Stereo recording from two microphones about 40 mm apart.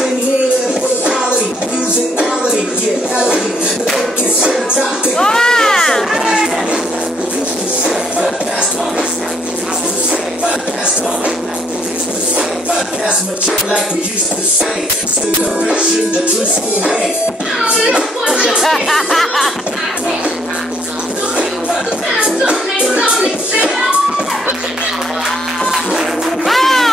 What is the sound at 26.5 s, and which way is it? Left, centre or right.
Music, centre.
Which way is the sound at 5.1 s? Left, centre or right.
Centre.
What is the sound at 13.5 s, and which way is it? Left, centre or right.
Music, right.